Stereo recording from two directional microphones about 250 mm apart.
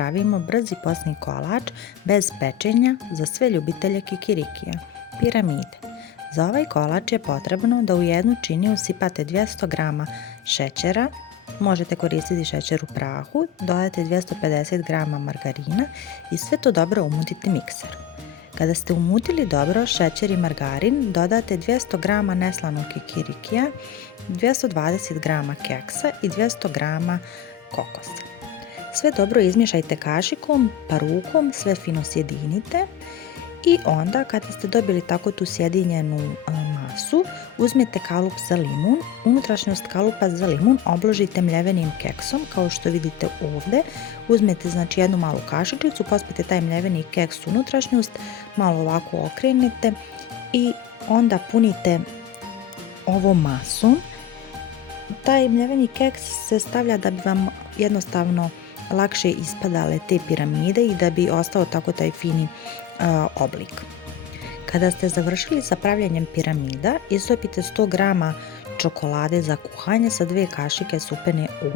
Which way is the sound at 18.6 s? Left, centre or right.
Left.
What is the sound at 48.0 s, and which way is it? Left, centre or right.
Speech, left.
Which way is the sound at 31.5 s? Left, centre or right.
Left.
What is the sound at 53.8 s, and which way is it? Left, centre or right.
Speech, left.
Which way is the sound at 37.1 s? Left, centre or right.
Left.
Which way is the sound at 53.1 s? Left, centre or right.
Left.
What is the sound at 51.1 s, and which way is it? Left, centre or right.
Speech, left.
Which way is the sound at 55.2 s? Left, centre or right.
Left.